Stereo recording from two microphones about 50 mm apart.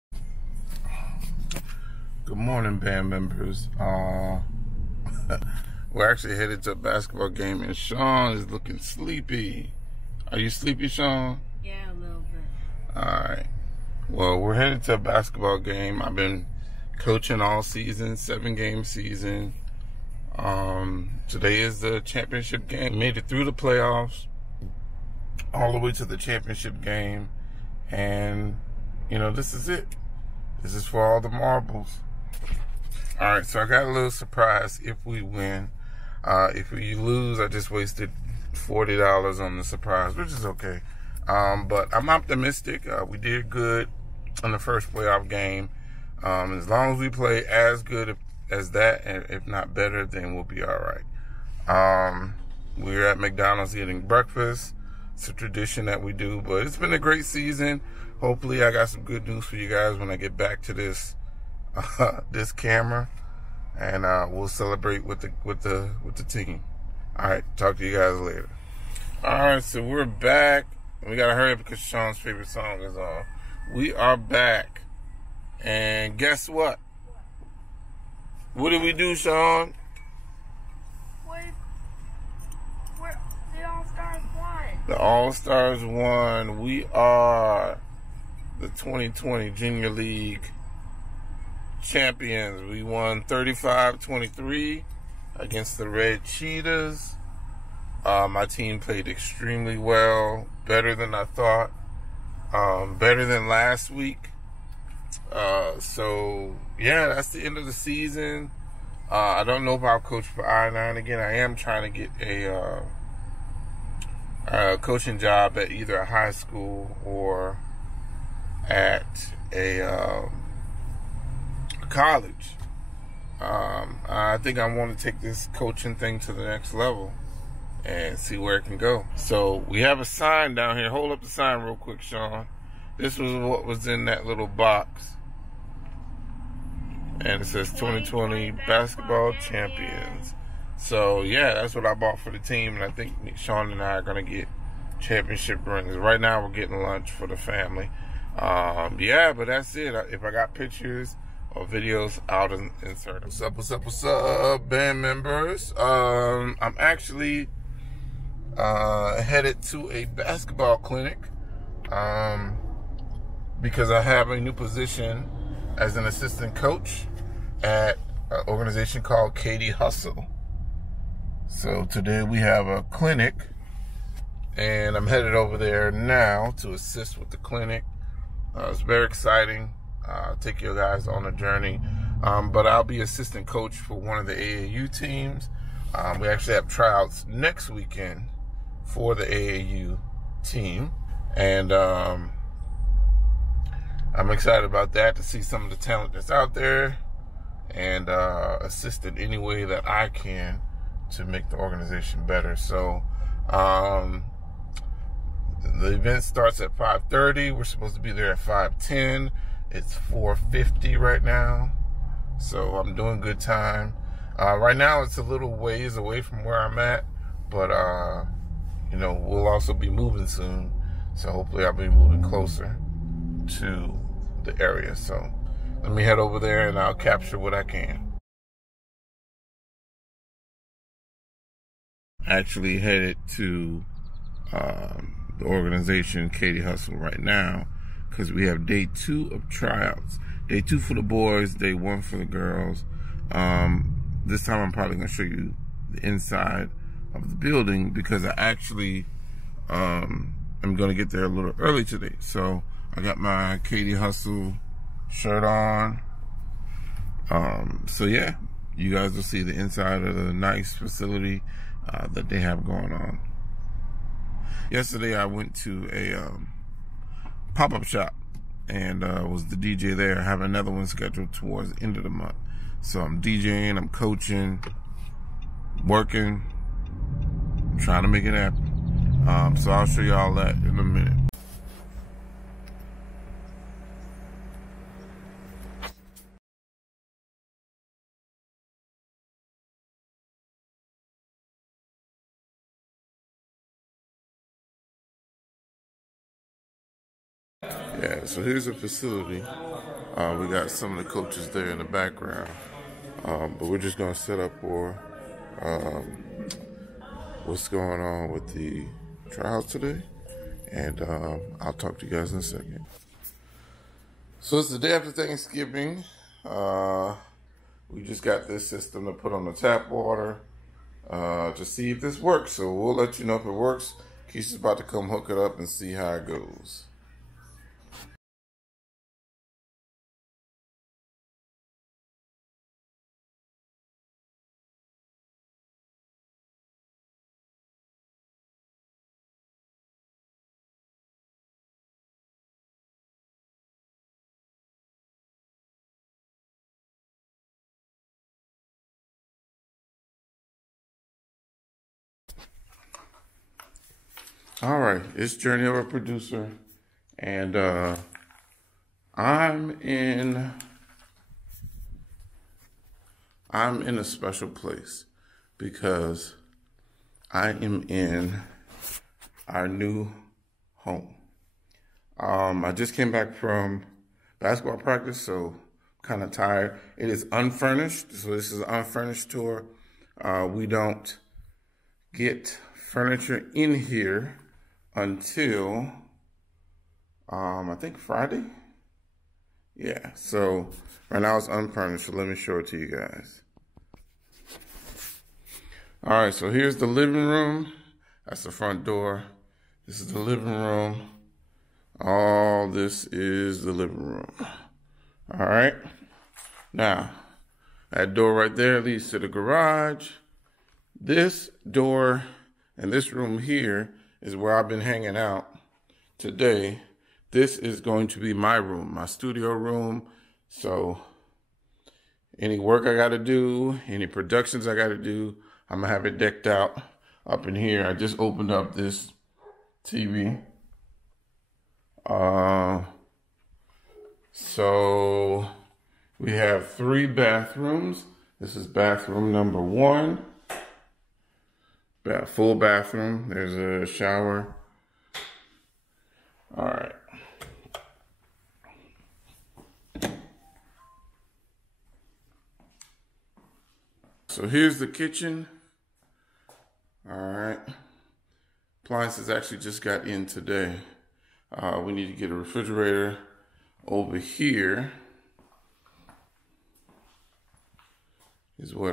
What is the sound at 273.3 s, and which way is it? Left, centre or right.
Speech, right.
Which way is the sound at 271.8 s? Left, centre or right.
Right.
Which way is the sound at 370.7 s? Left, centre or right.
Centre.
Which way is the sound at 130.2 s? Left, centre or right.
Right.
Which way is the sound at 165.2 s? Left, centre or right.
Centre.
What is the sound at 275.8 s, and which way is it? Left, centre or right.
Speech, right.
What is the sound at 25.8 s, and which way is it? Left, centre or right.
Speech, right.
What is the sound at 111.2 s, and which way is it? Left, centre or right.
Speech, right.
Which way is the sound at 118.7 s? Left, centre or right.
Centre.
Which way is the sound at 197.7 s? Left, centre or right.
Centre.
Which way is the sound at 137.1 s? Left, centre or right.
Right.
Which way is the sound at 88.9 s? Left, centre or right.
Right.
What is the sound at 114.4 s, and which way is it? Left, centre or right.
Speech, centre.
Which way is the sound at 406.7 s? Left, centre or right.
Centre.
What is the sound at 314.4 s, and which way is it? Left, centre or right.
Speech, centre.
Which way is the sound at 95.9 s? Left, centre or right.
Centre.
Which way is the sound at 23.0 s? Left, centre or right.
Centre.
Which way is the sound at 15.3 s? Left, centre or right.
Right.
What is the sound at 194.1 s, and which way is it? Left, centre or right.
Speech, centre.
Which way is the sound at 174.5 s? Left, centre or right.
Centre.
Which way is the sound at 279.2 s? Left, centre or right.
Right.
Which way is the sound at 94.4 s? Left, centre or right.
Right.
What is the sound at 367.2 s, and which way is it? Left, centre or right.
Mantra, centre.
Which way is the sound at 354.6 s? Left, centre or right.
Centre.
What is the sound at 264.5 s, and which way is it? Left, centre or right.
A man's voice, right.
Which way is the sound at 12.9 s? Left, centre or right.
Right.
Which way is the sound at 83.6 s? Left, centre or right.
Centre.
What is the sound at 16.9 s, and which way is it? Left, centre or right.
Speech, centre.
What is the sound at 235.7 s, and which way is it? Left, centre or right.
Speech, right.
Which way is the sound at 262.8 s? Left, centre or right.
Right.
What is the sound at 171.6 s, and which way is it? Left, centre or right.
Speech, right.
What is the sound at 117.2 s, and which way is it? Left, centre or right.
Vehicle, centre.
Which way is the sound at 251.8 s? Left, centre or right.
Right.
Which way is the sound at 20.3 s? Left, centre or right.
Right.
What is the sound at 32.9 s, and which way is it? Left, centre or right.
Speech, centre.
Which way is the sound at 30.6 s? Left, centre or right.
Centre.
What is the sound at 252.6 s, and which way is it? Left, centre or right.
Speech, right.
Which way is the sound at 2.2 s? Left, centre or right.
Centre.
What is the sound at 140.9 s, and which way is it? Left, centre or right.
A man's voice, right.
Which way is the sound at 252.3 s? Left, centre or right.
Right.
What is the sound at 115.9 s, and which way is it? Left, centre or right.
Speech, centre.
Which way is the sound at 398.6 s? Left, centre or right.
Centre.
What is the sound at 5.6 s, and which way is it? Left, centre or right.
Speech, centre.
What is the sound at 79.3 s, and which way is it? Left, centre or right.
Speech, centre.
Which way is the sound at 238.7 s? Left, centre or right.
Right.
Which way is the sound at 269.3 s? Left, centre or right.
Right.